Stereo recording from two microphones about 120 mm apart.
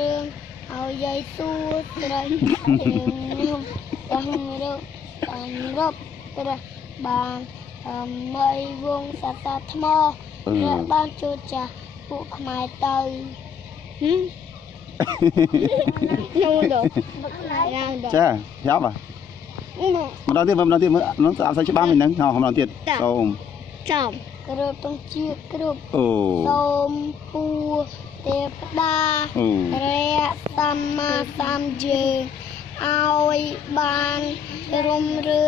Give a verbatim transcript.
เอาใจสู้ไรถึงต้องรบต้องรบประบางทำไมวงสัตว์ธรรมะและบ้านจูจ่าผู้ขมายเตยหืมนู่นดอกจ้ายับอ่ะมันเราเทียบมันเราเทียบมันน้องสาวใส่ชุดบ้านเหมือนนั้นเราของเราเทียบโสมจอมกระโดดต้องเชือกกระโดดโสมปูเทปดาเรียสัมมาสัมเจเอาไว้บานรมเรือ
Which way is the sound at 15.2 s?
35° right (ahead or behind).